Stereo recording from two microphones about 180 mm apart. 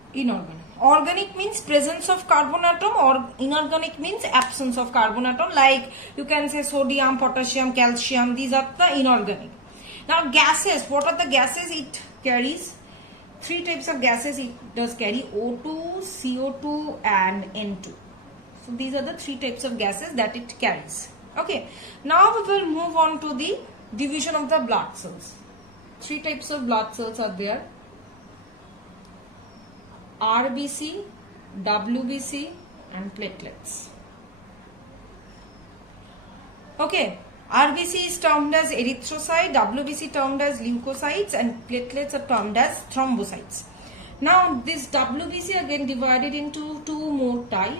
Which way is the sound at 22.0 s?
45° right (ahead or behind).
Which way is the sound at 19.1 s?
40° right (ahead or behind).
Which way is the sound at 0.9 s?
45° right (ahead or behind).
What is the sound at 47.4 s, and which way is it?
A woman's voice, 35° right (ahead or behind).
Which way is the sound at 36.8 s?
50° right (ahead or behind).